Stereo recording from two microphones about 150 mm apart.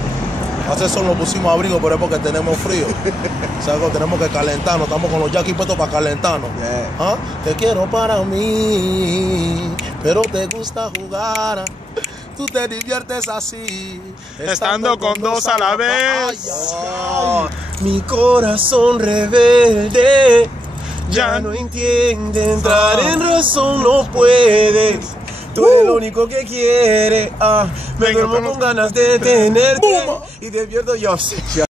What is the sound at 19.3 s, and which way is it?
Music, 30° right (ahead or behind).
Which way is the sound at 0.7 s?
Centre (ahead or behind).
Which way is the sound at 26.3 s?
40° right (ahead or behind).